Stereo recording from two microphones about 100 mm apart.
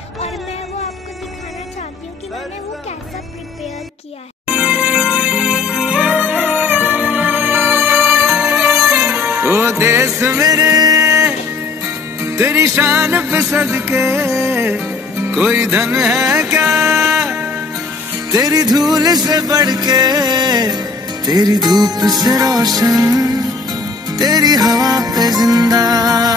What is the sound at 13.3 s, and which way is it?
Music, 25° right (ahead or behind).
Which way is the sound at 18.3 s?
40° right (ahead or behind).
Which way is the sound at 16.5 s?
10° right (ahead or behind).